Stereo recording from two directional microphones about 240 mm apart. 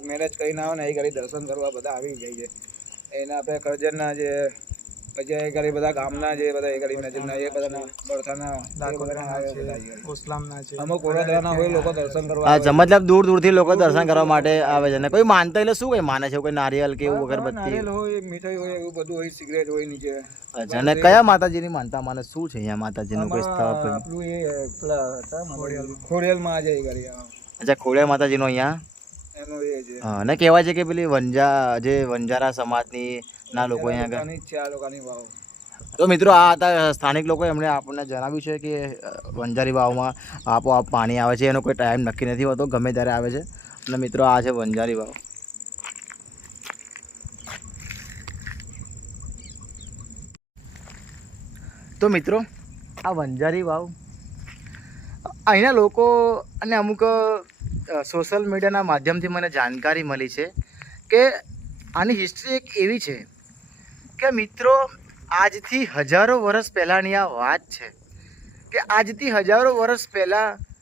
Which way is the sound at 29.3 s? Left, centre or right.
Centre.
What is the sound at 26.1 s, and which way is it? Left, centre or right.
Speech, centre.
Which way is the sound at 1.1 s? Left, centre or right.
Centre.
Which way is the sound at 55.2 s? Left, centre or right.
Centre.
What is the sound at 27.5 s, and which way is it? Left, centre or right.
Speech, centre.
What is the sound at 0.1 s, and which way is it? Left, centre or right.
Speech, centre.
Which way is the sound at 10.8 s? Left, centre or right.
Centre.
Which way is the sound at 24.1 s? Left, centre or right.
Centre.